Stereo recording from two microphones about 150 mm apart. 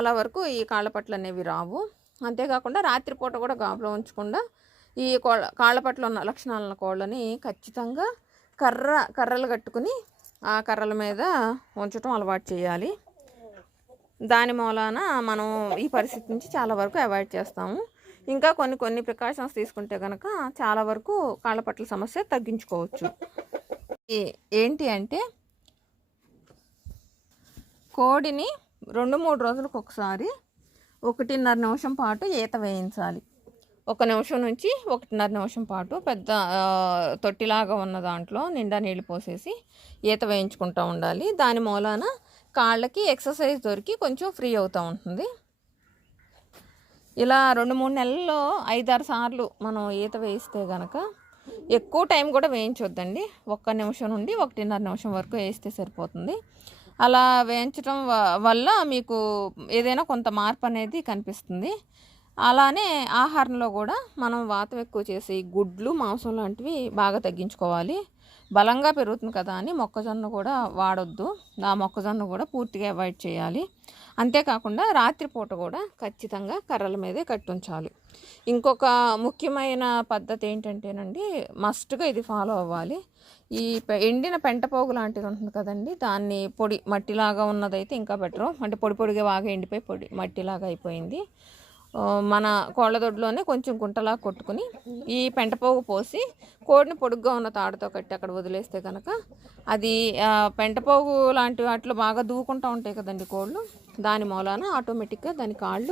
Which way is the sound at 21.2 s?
5° left (ahead or behind).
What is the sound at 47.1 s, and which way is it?
A woman's voice, 5° left (ahead or behind).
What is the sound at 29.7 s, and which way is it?
Speech, 25° left (ahead or behind).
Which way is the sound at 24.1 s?
5° left (ahead or behind).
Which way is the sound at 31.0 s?
15° left (ahead or behind).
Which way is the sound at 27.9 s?
Centre (ahead or behind).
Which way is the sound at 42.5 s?
Centre (ahead or behind).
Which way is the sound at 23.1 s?
70° right (ahead or behind).